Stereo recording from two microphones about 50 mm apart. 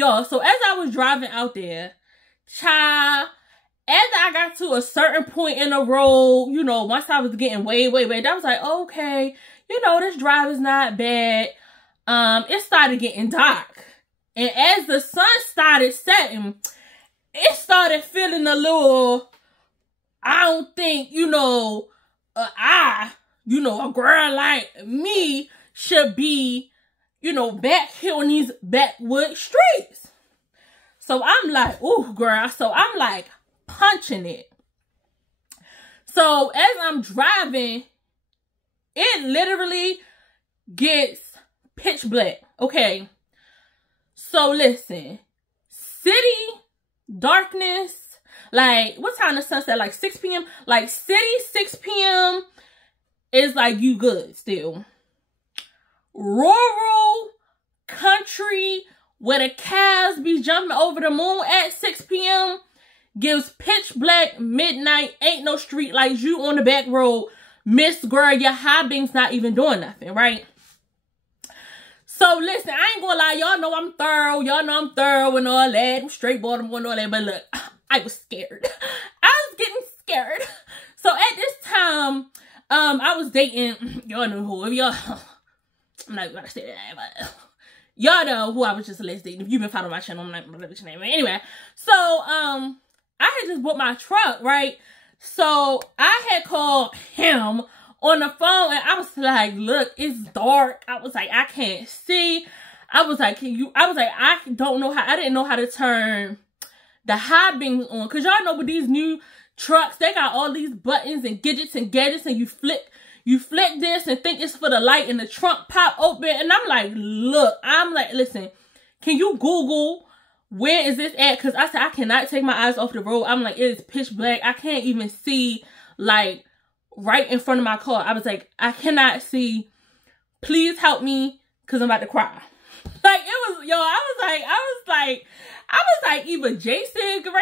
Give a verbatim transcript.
Yo, so as I was driving out there, child, as I got to a certain point in the road, you know, once I was getting way, way, way, I was like, okay, you know, this drive is not bad. Um, it started getting dark. And as the sun started setting, it started feeling a little, I don't think, you know, uh, I, you know, a girl like me should be, you know, back here on these backwood streets. So I'm like, ooh, girl. So I'm like punching it. So as I'm driving, it literally gets pitch black. Okay. So listen, city darkness, like what time the sunset? Like six P M Like city six P M is like you good still. Rural country where the cows be jumping over the moon at six P M gives pitch black midnight. Ain't no street lights. You on the back road. Miss girl, your high beam's not even doing nothing, right? So listen, I ain't gonna lie, y'all know I'm thorough. Y'all know I'm thorough and all that. I'm straight bottom and all that. But look, I was scared. I was getting scared. So at this time, um, I was dating, y'all know who, if y'all, I'm not gonna say that, but y'all know who I was just last dating. If you've been following my channel, I'm not gonna let your name. Anyway, so um, I had just bought my truck, right? So I had called him on the phone and I was like, look, it's dark. I was like, I can't see. I was like, can you, I was like, I don't know how, I didn't know how to turn the high beams on. Cause y'all know with these new trucks, they got all these buttons and gadgets and gadgets and you flick, you flick this and think it's for the light and the trunk pop open. And I'm like, look, I'm like, listen, can you Google where is this at? Cause I said, I cannot take my eyes off the road. I'm like, it is pitch black. I can't even see like right in front of my car. I was like, I cannot see. Please help me because I'm about to cry. Like it was, yo, I was like, I was like, I was like either Jason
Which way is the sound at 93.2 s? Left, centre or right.
Left.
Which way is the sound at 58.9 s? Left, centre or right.
Centre.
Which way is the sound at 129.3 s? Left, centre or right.
Centre.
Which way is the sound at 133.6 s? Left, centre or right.
Left.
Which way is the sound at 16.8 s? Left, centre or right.
Left.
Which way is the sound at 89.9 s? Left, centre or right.
Centre.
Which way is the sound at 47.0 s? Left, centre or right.
Left.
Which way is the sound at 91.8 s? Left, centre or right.
Left.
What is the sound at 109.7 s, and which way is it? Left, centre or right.
A woman's voice, left.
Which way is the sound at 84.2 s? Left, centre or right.
Centre.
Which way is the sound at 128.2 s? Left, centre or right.
Left.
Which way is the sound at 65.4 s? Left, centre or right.
Centre.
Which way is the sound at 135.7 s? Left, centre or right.
Left.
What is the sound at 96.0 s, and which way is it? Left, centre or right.
Speech, left.